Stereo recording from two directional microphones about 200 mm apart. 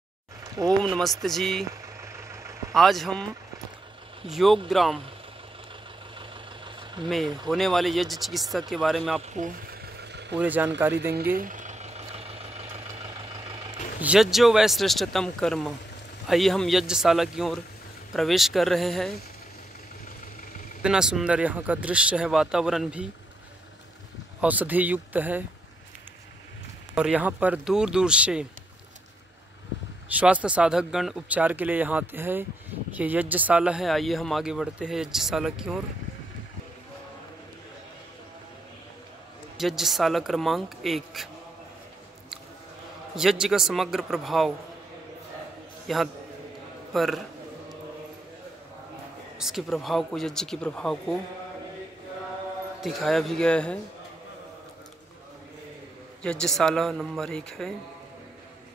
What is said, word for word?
ओम नमस्ते जी। आज हम योगग्राम में होने वाले यज्ञ चिकित्सा के बारे में आपको पूरी जानकारी देंगे। यज्ञो वै श्रेष्ठतम कर्म। आइए हम यज्ञशाला की ओर प्रवेश कर रहे हैं। इतना सुंदर यहाँ का दृश्य है, वातावरण भी औषधि युक्त है और यहाँ पर दूर दूर से स्वास्थ्य साधकगण उपचार के लिए यहाँ आते हैं। ये यज्ञशाला है। आइए हम आगे बढ़ते हैं यज्ञशाला की ओर। यज्ञशाला क्रमांक एक। यज्ञ का समग्र प्रभाव यहाँ पर उसके प्रभाव को, यज्ञ के प्रभाव को दिखाया भी गया है। यज्ञशाला नंबर एक है।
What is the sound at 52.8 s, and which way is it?
Speech, centre (ahead or behind).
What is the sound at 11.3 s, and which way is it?
Speech, 40° right (ahead or behind).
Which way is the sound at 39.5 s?
Centre (ahead or behind).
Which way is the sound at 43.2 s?
Centre (ahead or behind).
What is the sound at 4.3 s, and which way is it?
Speech, centre (ahead or behind).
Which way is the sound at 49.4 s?
Centre (ahead or behind).